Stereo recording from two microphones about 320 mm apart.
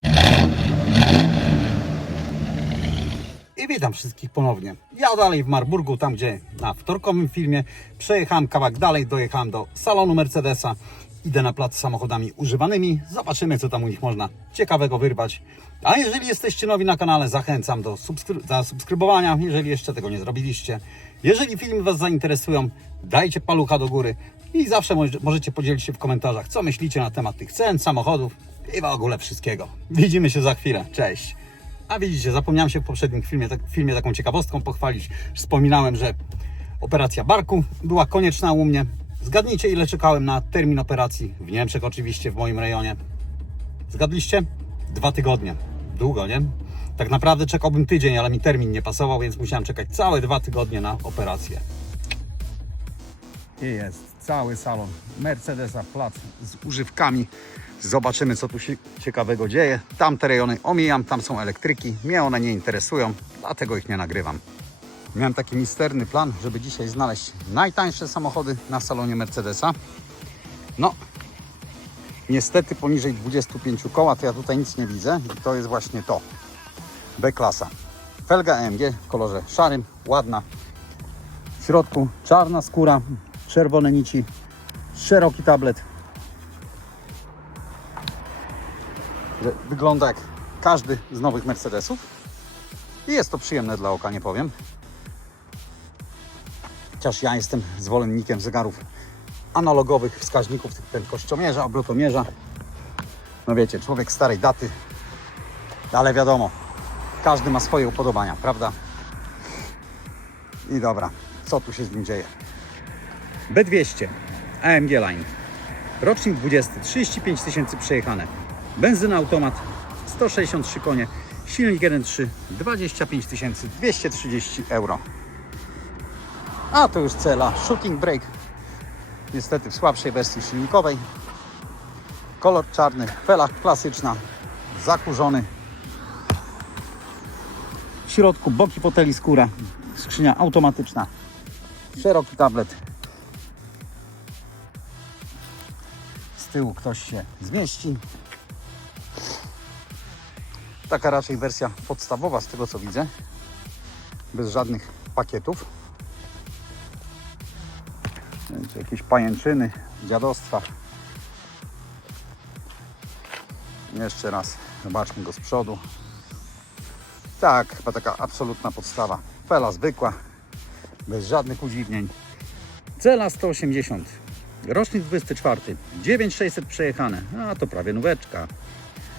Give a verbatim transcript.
I witam wszystkich ponownie. Ja dalej w Marburgu, tam gdzie na wtorkowym filmie. Przejechałem kawałek dalej, dojechałem do salonu Mercedesa. Idę na plac z samochodami używanymi. Zobaczymy, co tam u nich można ciekawego wyrwać. A jeżeli jesteście nowi na kanale, zachęcam do subskry- zasubskrybowania, jeżeli jeszcze tego nie zrobiliście. Jeżeli filmy Was zainteresują, dajcie palucha do góry i zawsze możecie podzielić się w komentarzach, co myślicie na temat tych cen, samochodów i w ogóle wszystkiego. Widzimy się za chwilę. Cześć! A widzicie, zapomniałem się w poprzednim filmie, tak, filmie taką ciekawostką pochwalić. Wspominałem, że operacja barku była konieczna u mnie. Zgadnijcie, ile czekałem na termin operacji. W Niemczech oczywiście, w moim rejonie. Zgadliście? Dwa tygodnie. Długo, nie? Tak naprawdę czekałbym tydzień, ale mi termin nie pasował, więc musiałem czekać całe dwa tygodnie na operację. I jest cały salon Mercedesa, plac z używkami. Zobaczymy, co tu się ciekawego dzieje. Tamte rejony omijam, tam są elektryki. Mnie one nie interesują, dlatego ich nie nagrywam. Miałem taki misterny plan, żeby dzisiaj znaleźć najtańsze samochody na salonie Mercedesa. No, niestety poniżej dwudziestu pięciu koła to ja tutaj nic nie widzę. I to jest właśnie to. B-klasa. Felga E M G w kolorze szarym, ładna. W środku czarna skóra, czerwone nici, szeroki tablet. Wygląda jak każdy z nowych Mercedesów. I jest to przyjemne dla oka, nie powiem. Chociaż ja jestem zwolennikiem zegarów analogowych, wskaźników prędkościomierza, obrotomierza. No wiecie, człowiek starej daty. Ale wiadomo, każdy ma swoje upodobania, prawda? I dobra, co tu się z nim dzieje? B dwieście A M G Line. Rocznik dwudziesty, trzydzieści pięć tysięcy przejechane. Benzyna automat, sto sześćdziesiąt trzy konie. Silnik jeden przecinek trzy, dwadzieścia pięć tysięcy dwieście trzydzieści euro. A to już cela Shooting Brake. Niestety w słabszej wersji silnikowej. Kolor czarny, fela klasyczna, zakurzony. W środku boki foteli, skóra, skrzynia automatyczna, szeroki tablet. Z tyłu ktoś się zmieści. Taka raczej wersja podstawowa z tego, co widzę. Bez żadnych pakietów. Jakieś pajęczyny, dziadostwa. Jeszcze raz zobaczmy go z przodu. Tak, chyba taka absolutna podstawa. Fela zwykła, bez żadnych udziwnień. Cela sto osiemdziesiąt. Rocznik dwudziesty czwarty. dziewięć tysięcy sześćset przejechane. A to prawie nóweczka.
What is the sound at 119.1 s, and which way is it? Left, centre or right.
Speech, centre.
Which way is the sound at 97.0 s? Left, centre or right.
Centre.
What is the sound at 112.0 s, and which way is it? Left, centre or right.
Speech, centre.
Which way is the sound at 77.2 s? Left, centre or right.
Centre.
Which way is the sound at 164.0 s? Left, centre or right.
Centre.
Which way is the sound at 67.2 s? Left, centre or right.
Centre.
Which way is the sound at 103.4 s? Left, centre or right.
Centre.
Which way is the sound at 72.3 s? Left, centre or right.
Centre.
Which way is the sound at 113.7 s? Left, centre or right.
Left.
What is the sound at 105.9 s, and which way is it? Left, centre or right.
Speech, centre.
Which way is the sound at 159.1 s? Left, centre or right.
Centre.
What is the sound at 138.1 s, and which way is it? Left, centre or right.
Speech, left.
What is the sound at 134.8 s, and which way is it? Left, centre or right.
Speech, centre.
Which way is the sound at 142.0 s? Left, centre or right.
Centre.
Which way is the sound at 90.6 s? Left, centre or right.
Centre.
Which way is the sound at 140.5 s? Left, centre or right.
Left.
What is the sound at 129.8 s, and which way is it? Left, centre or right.
Speech, centre.